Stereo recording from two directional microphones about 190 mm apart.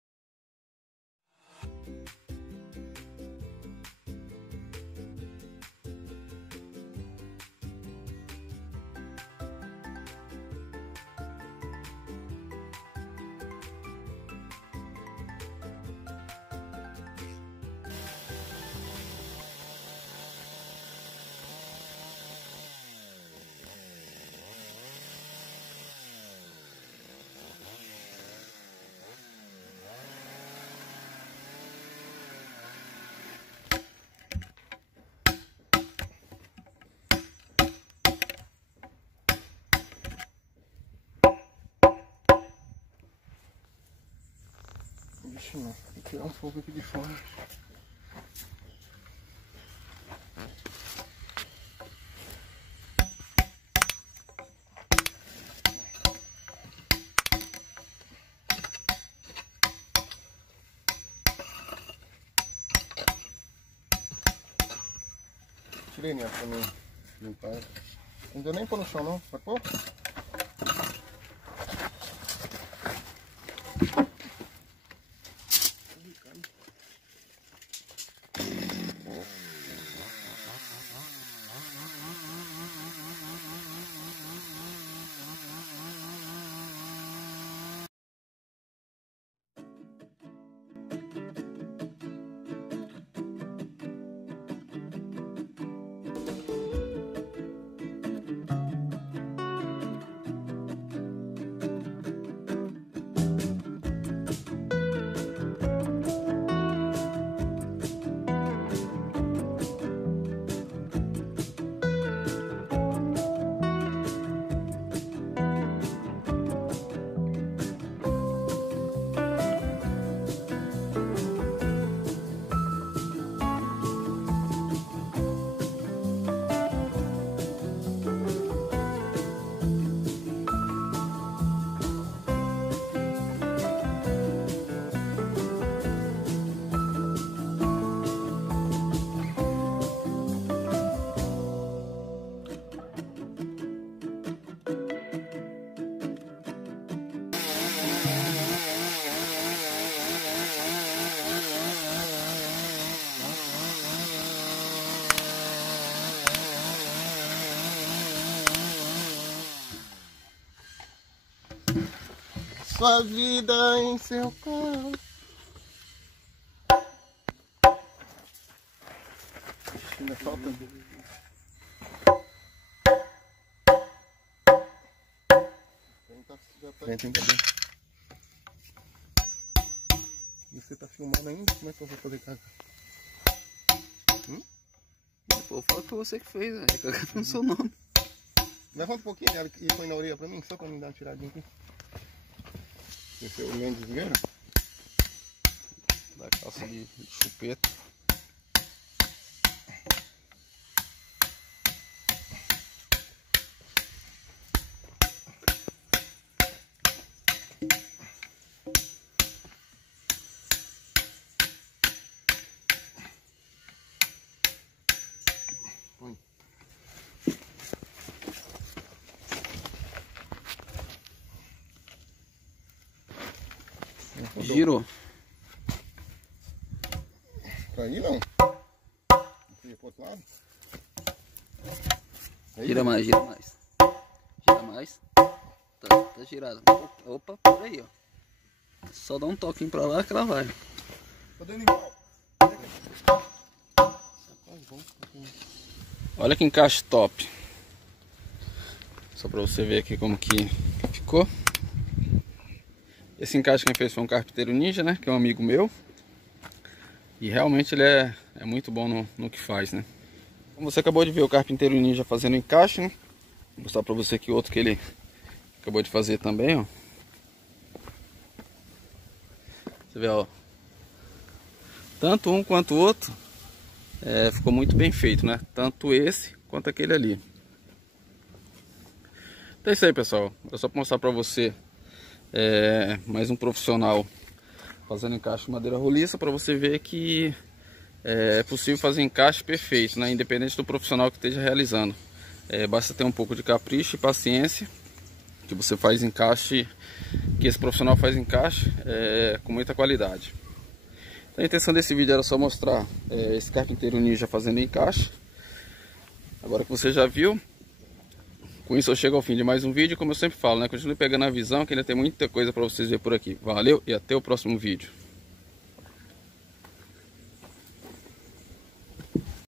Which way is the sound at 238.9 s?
Centre (ahead or behind).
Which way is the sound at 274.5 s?
5° right (ahead or behind).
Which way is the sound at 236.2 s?
5° left (ahead or behind).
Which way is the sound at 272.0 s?
5° right (ahead or behind).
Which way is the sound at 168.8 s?
15° left (ahead or behind).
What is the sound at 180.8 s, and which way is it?
Speech, 45° right (ahead or behind).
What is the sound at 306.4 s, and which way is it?
Speech, 20° right (ahead or behind).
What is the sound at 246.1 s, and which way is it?
Chop, centre (ahead or behind).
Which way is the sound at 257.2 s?
5° right (ahead or behind).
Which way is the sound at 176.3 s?
25° right (ahead or behind).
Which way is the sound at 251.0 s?
Centre (ahead or behind).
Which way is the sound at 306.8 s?
5° right (ahead or behind).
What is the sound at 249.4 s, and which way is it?
Chop, 10° right (ahead or behind).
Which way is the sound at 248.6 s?
20° right (ahead or behind).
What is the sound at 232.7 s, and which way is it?
Chopping, 5° left (ahead or behind).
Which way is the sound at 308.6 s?
5° right (ahead or behind).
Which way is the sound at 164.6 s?
Centre (ahead or behind).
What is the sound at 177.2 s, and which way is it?
Coin, 25° right (ahead or behind).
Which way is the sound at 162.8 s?
20° right (ahead or behind).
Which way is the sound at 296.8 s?
5° right (ahead or behind).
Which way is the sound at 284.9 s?
25° right (ahead or behind).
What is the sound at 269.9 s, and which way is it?
Speech, 5° right (ahead or behind).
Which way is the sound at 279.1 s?
10° right (ahead or behind).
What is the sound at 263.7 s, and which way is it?
Speech, 10° right (ahead or behind).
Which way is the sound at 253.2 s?
Centre (ahead or behind).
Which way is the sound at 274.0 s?
15° right (ahead or behind).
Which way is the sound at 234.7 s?
5° left (ahead or behind).